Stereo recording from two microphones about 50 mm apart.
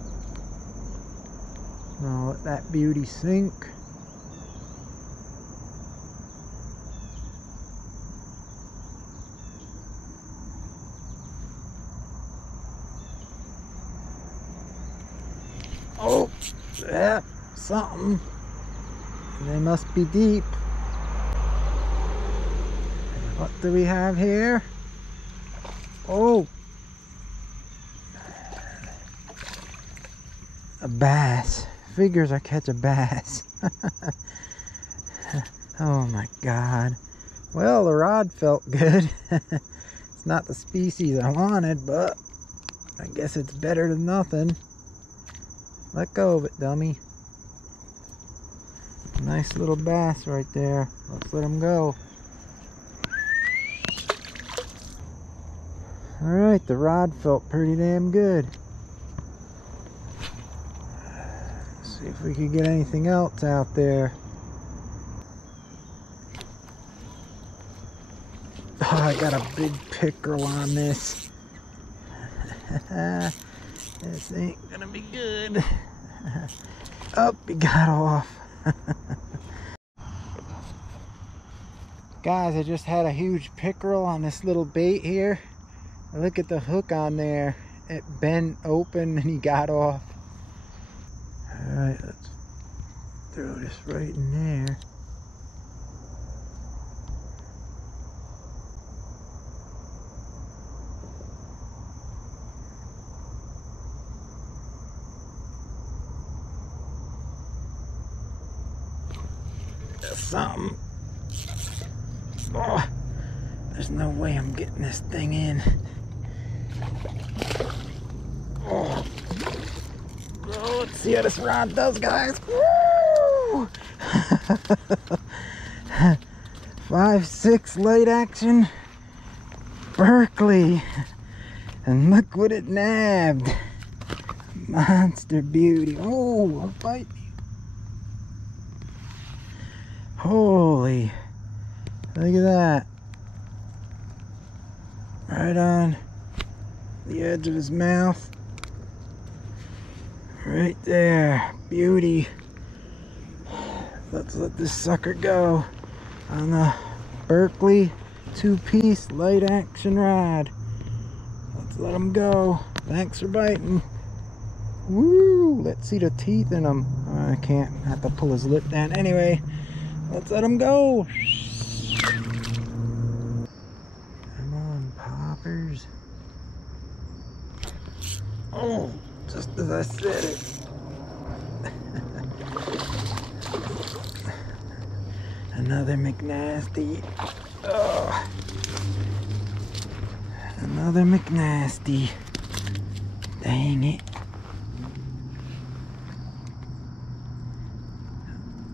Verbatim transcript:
Now let that beauty sink. Oh, yeah, something. They must be deep. What do we have here? Oh, a bass. Figures I catch a bass. Oh my God. Well, the rod felt good. It's not the species I wanted, but I guess it's better than nothing. Let go of it, dummy. Nice little bass right there. Let's let him go. Alright, the rod felt pretty damn good. Let's see if we could get anything else out there. Oh, I got a big pickerel on this. This ain't gonna be good. Oh, he got off. Guys, I just had a huge pickerel on this little bait here. Look at the hook on there. It bent open and he got off. Alright, let's throw this right in there. Something. Oh, there's no way I'm getting this thing in. Oh, oh let's see how this rod does, guys. Woo! five six light action Berkley, and look what it nabbed. Monster beauty. Oh, I'll bite me. Holy, look at that. Right on the edge of his mouth. Right there. Beauty. Let's let this sucker go on the Berkley two-piece light action rod. Let's let him go. Thanks for biting. Woo! Let's see the teeth in him. Oh, I can't. I have to pull his lip down. Anyway. Let's let him go. Come on, poppers. Oh, just as I said it. Another McNasty. Oh. Another McNasty. Dang it.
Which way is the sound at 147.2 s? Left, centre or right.
Centre.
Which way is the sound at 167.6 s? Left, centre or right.
Right.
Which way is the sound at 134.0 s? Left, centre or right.
Centre.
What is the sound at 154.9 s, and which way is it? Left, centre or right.
Speech, centre.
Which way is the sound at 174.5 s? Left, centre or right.
Right.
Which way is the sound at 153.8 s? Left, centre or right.
Centre.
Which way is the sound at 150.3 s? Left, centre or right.
Right.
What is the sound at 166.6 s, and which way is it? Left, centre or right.
Speech, centre.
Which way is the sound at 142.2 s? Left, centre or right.
Right.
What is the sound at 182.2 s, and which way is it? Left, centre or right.
Boat, centre.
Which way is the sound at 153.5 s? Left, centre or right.
Centre.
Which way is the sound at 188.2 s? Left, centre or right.
Centre.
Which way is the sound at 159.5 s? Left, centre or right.
Right.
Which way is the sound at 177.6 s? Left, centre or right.
Right.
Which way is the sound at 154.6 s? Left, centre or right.
Centre.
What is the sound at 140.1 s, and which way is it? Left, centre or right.
Speech, right.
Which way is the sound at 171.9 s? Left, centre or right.
Centre.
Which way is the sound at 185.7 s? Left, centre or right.
Right.